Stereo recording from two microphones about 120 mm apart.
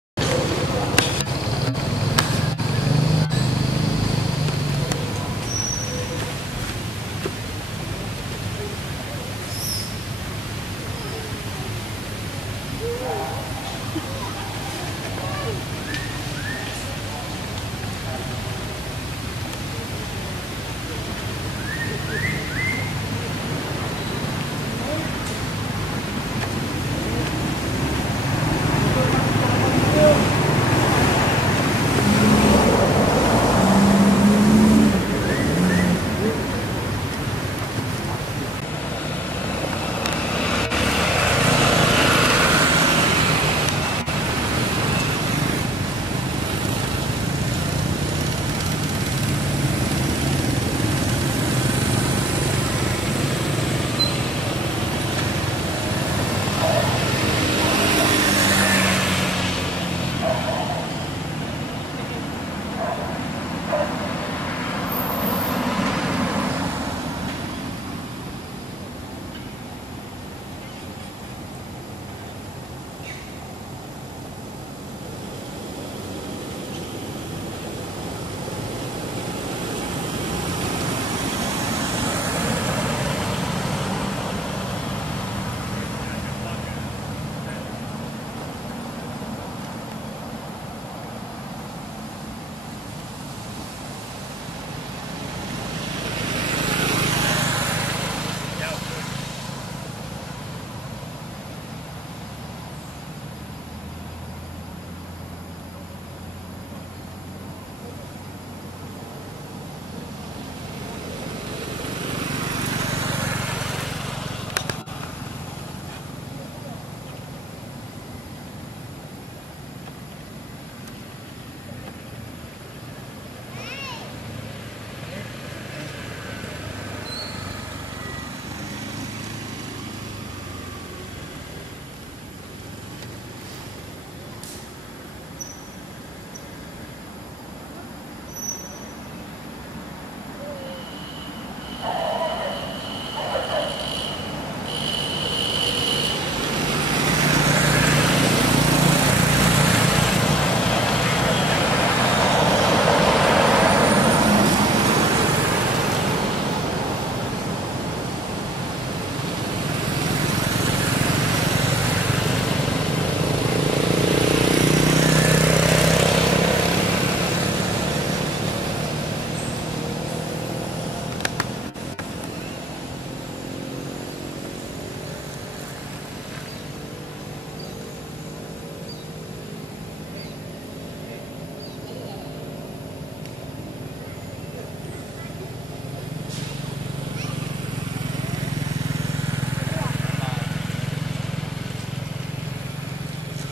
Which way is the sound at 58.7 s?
10° right (ahead or behind).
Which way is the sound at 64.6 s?
15° left (ahead or behind).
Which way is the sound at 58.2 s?
25° right (ahead or behind).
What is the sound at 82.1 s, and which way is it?
Vehicle, 20° right (ahead or behind).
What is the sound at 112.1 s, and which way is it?
Lawn mower, 40° right (ahead or behind).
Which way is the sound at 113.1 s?
15° right (ahead or behind).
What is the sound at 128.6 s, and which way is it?
Vehicle, 30° right (ahead or behind).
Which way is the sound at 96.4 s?
40° right (ahead or behind).